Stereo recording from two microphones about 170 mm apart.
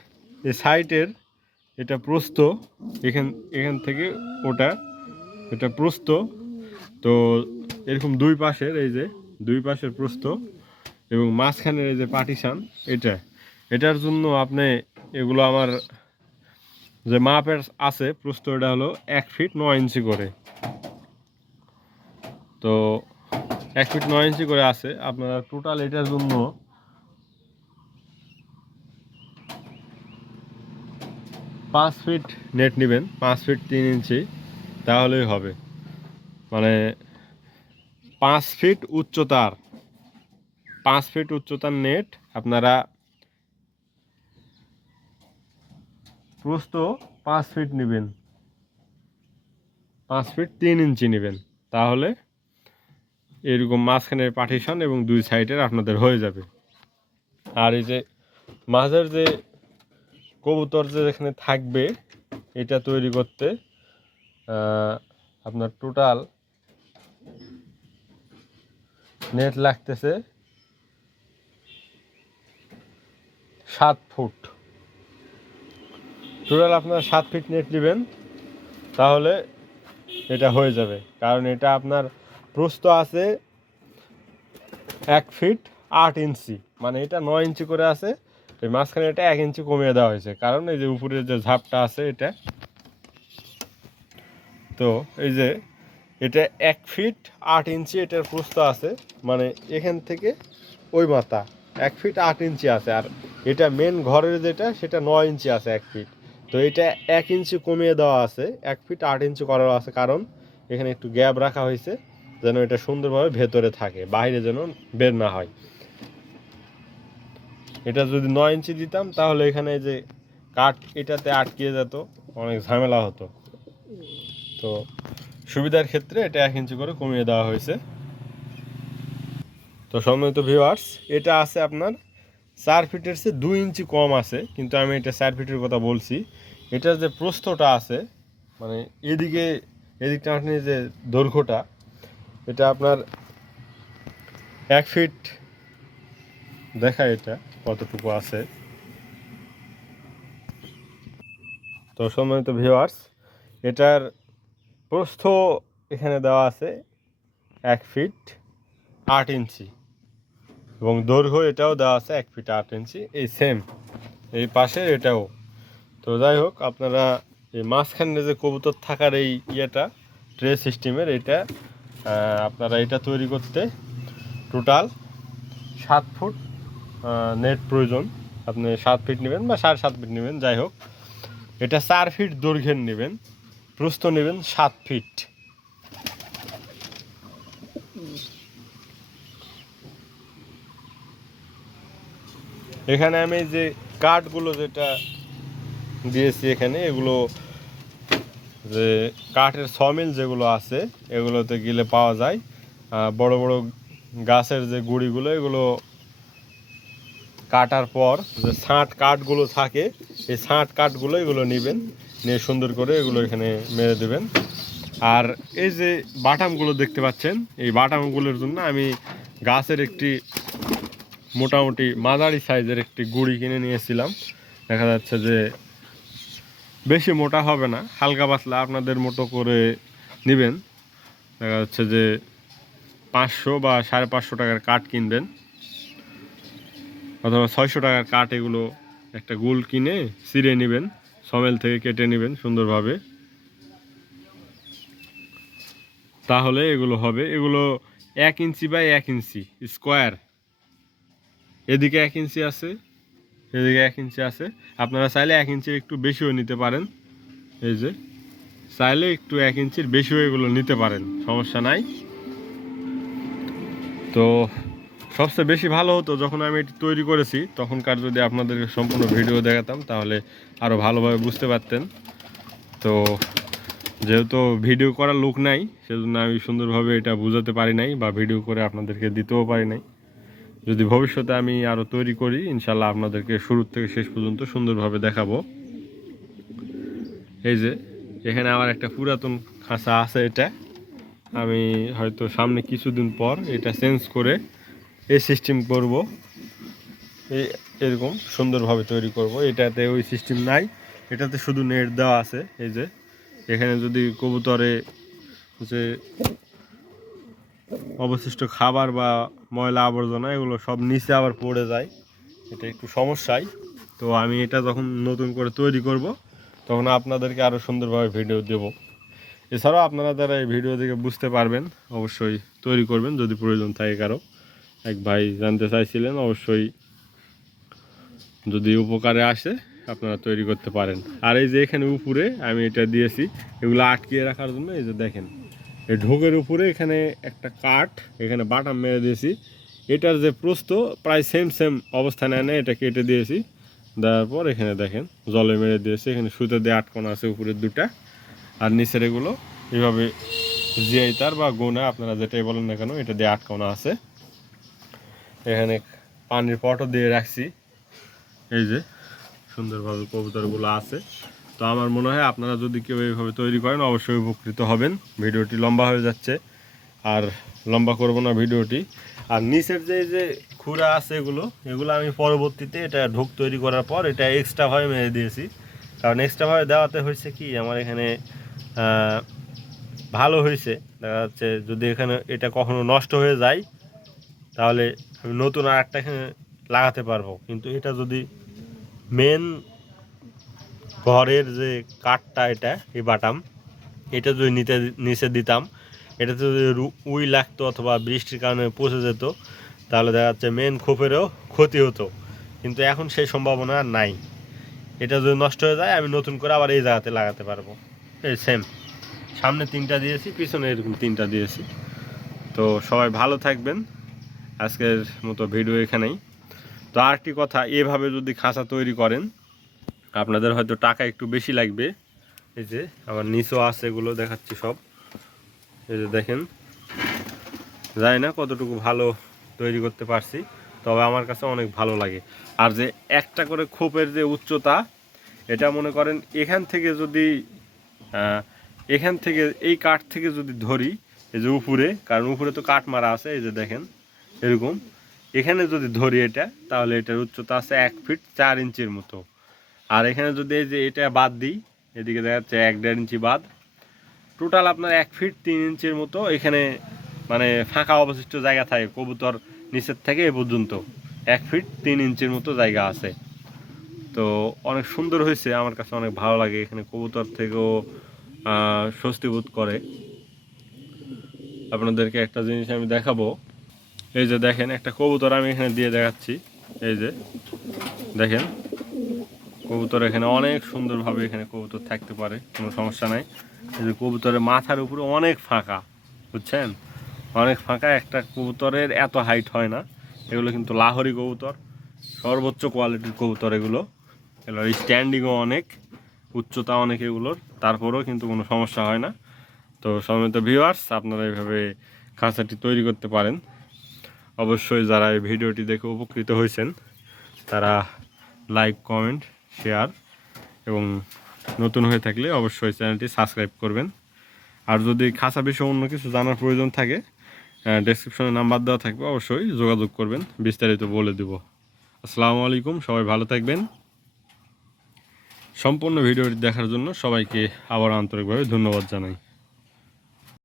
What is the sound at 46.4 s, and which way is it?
Speech, 10° left (ahead or behind).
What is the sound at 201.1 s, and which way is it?
Speech, centre (ahead or behind).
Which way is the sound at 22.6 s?
5° right (ahead or behind).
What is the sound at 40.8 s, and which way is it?
Speech, 5° right (ahead or behind).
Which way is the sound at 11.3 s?
15° left (ahead or behind).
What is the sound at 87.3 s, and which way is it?
Speech, 5° right (ahead or behind).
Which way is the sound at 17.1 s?
10° right (ahead or behind).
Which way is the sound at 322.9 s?
20° right (ahead or behind).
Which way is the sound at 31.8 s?
5° left (ahead or behind).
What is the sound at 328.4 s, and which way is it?
Speech, 5° right (ahead or behind).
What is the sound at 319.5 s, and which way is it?
Speech, 25° right (ahead or behind).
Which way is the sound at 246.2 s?
5° right (ahead or behind).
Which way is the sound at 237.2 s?
25° right (ahead or behind).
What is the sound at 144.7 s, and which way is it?
Speech, 20° right (ahead or behind).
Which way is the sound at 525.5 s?
10° left (ahead or behind).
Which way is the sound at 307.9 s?
15° right (ahead or behind).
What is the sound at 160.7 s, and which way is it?
Speech, 10° left (ahead or behind).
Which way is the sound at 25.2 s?
15° left (ahead or behind).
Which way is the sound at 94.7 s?
10° right (ahead or behind).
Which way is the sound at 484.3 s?
10° right (ahead or behind).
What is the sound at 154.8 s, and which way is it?
Speech, 10° right (ahead or behind).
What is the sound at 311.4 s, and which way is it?
Speech, centre (ahead or behind).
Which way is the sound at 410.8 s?
30° right (ahead or behind).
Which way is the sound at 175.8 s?
10° left (ahead or behind).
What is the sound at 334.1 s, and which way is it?
Speech, 25° left (ahead or behind).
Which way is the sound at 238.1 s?
Centre (ahead or behind).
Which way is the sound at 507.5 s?
15° right (ahead or behind).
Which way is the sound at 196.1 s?
5° right (ahead or behind).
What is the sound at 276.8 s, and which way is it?
Speech, 10° right (ahead or behind).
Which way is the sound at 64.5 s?
15° left (ahead or behind).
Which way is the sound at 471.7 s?
15° right (ahead or behind).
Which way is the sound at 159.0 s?
Centre (ahead or behind).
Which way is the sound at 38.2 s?
5° right (ahead or behind).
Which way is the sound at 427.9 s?
15° right (ahead or behind).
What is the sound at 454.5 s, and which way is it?
Speech, 10° right (ahead or behind).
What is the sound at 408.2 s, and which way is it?
Speech, 10° right (ahead or behind).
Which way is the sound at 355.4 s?
10° right (ahead or behind).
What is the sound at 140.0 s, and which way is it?
Speech, 20° right (ahead or behind).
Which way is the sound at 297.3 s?
Centre (ahead or behind).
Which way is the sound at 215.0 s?
5° right (ahead or behind).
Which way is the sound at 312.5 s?
10° right (ahead or behind).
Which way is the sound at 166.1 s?
25° right (ahead or behind).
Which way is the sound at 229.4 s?
25° right (ahead or behind).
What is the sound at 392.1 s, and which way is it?
Speech, centre (ahead or behind).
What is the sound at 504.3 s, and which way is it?
Speech, 10° right (ahead or behind).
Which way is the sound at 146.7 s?
25° right (ahead or behind).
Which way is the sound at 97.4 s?
5° left (ahead or behind).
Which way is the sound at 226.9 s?
20° right (ahead or behind).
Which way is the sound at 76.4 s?
10° right (ahead or behind).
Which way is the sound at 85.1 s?
15° right (ahead or behind).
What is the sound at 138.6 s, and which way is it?
Speech, 25° right (ahead or behind).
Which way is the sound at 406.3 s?
Centre (ahead or behind).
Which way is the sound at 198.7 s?
10° right (ahead or behind).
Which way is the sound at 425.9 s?
10° right (ahead or behind).